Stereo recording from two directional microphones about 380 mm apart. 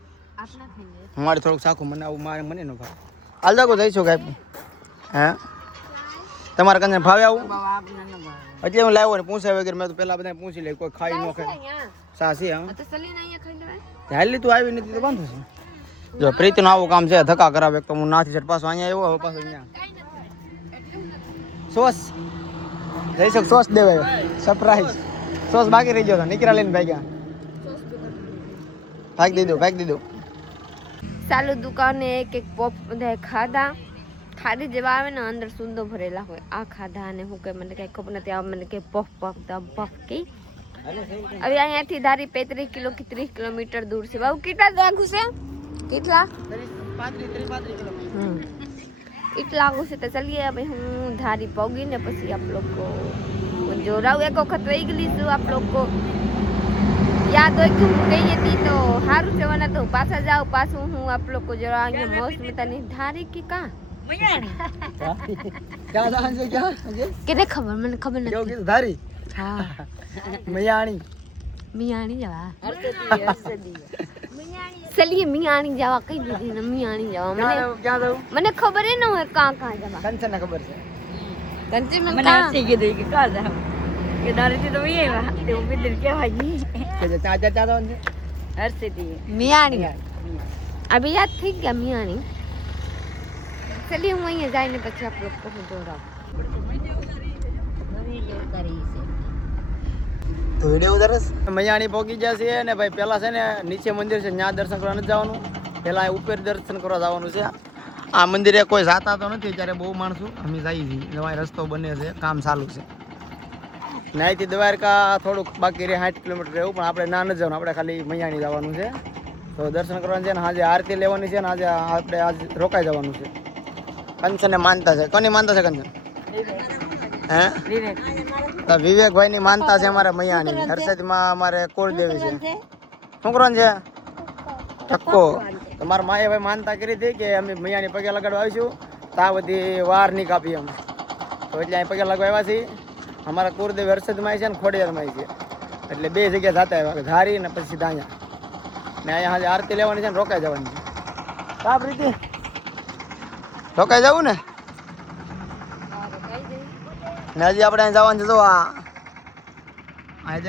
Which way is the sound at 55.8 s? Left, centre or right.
Centre.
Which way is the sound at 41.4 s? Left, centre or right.
Centre.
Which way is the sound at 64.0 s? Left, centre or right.
Centre.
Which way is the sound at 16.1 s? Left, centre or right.
Centre.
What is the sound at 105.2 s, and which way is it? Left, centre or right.
Vehicle, centre.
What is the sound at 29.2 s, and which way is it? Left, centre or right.
A man's voice, centre.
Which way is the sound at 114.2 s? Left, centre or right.
Centre.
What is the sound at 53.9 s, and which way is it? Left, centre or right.
Speech, centre.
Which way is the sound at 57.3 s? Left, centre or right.
Centre.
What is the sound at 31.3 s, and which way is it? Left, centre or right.
Speech, centre.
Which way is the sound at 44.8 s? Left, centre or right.
Right.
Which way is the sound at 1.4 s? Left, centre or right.
Right.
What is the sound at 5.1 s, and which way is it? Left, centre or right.
Speech, centre.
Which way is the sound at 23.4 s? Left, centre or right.
Centre.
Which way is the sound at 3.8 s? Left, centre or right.
Centre.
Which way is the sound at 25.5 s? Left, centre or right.
Centre.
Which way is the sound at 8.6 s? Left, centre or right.
Centre.